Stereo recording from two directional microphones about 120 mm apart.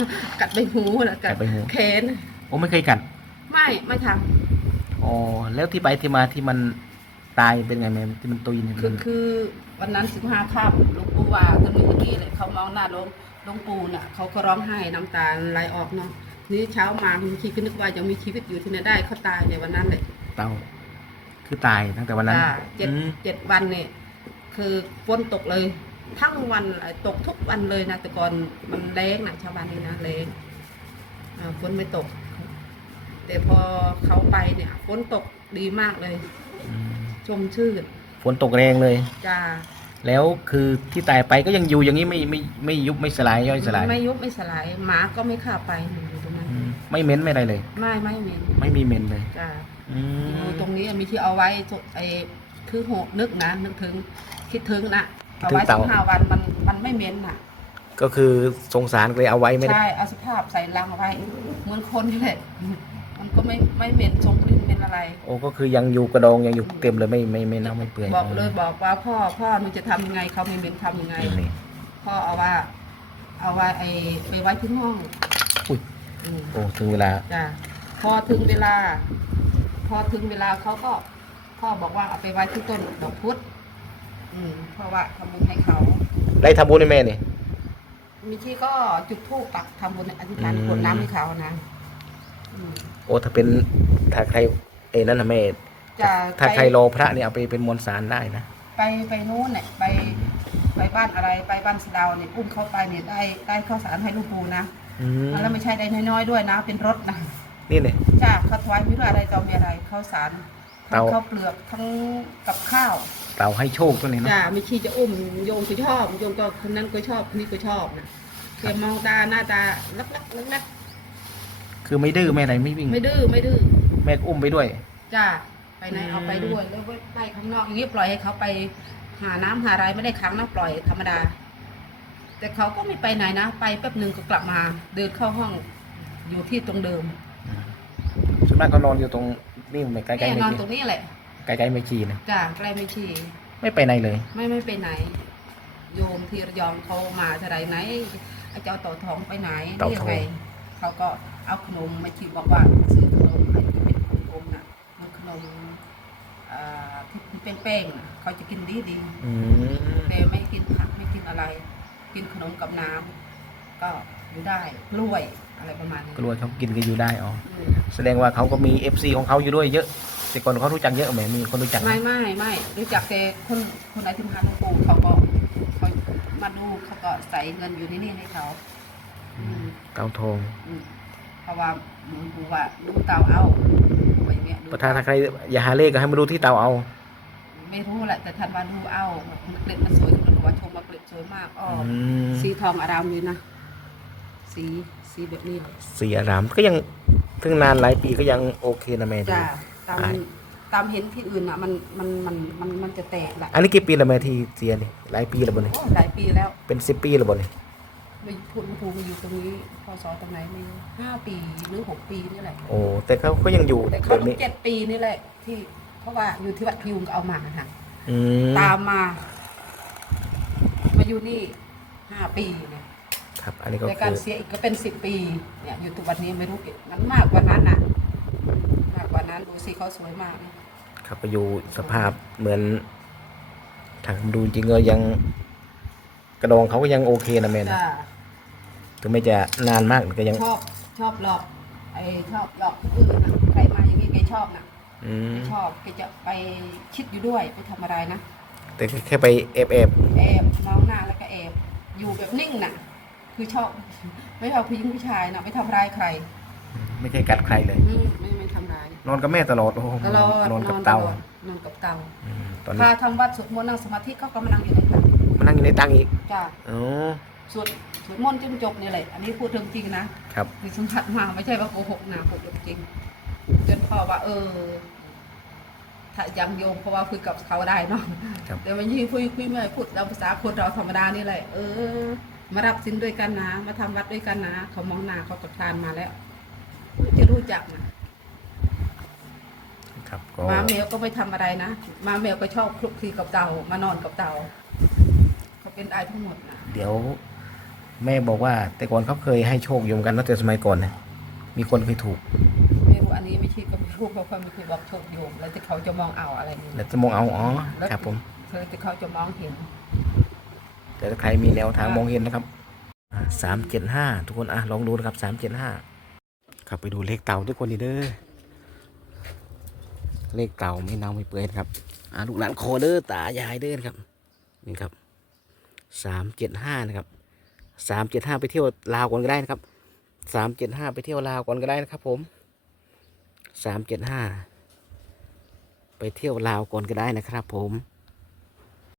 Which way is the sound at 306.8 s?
5° left (ahead or behind).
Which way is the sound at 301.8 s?
5° right (ahead or behind).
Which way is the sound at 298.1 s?
5° left (ahead or behind).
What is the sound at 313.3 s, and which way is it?
Speech, 20° left (ahead or behind).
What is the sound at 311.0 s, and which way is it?
Speech, 5° left (ahead or behind).